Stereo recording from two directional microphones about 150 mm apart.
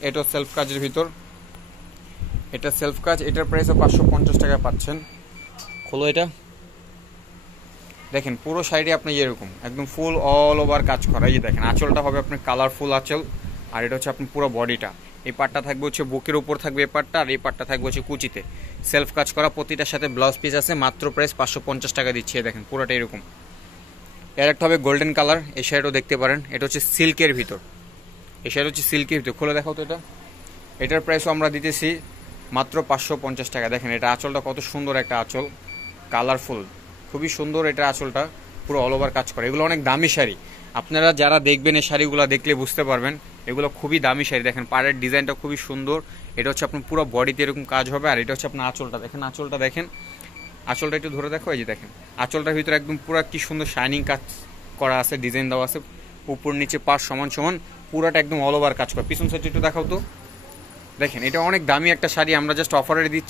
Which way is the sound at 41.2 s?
50° right (ahead or behind).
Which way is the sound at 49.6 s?
5° left (ahead or behind).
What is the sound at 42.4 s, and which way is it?
Speech, 10° right (ahead or behind).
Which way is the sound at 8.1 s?
10° right (ahead or behind).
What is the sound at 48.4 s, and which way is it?
Speech, 15° left (ahead or behind).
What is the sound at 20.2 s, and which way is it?
Speech, 20° left (ahead or behind).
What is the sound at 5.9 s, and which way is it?
Speech, 45° right (ahead or behind).